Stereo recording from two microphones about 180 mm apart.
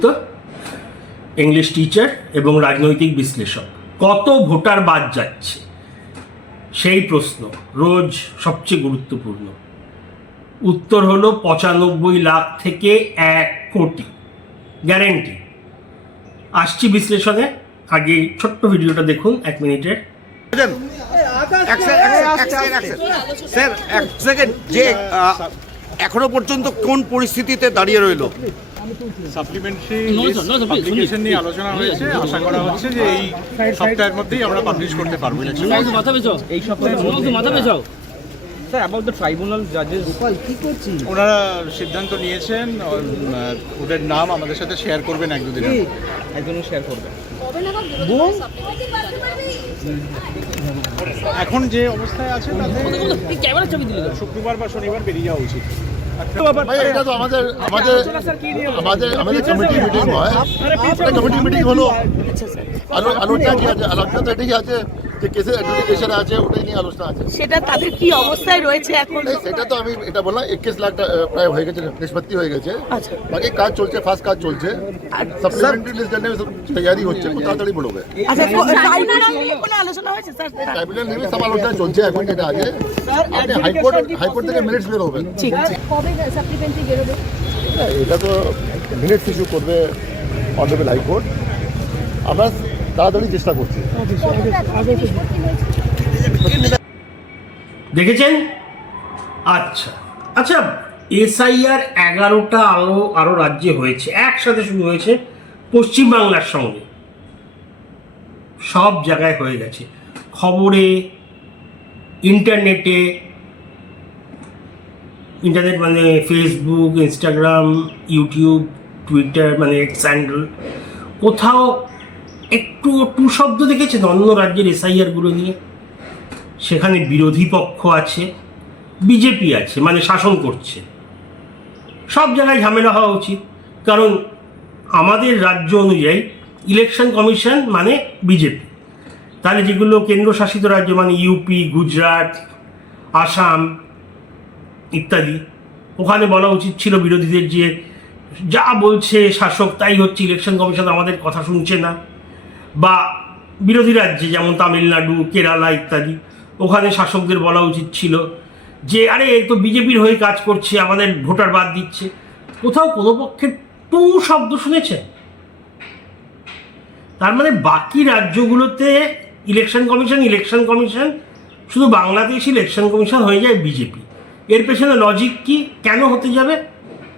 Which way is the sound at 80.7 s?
Centre (ahead or behind).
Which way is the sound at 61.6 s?
Centre (ahead or behind).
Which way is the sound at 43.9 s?
Centre (ahead or behind).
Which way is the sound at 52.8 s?
30° left (ahead or behind).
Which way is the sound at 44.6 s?
Centre (ahead or behind).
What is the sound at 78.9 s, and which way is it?
Speech, 20° left (ahead or behind).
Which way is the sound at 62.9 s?
Centre (ahead or behind).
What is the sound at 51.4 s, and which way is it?
Speech, 5° left (ahead or behind).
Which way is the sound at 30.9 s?
10° right (ahead or behind).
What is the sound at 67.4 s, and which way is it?
Speech, 10° left (ahead or behind).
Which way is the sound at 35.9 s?
30° left (ahead or behind).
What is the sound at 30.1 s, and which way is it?
Speech, 30° left (ahead or behind).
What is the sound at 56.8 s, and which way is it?
Speech, 5° right (ahead or behind).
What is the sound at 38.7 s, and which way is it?
Speech, 30° right (ahead or behind).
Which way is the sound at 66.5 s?
Centre (ahead or behind).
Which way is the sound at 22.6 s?
15° right (ahead or behind).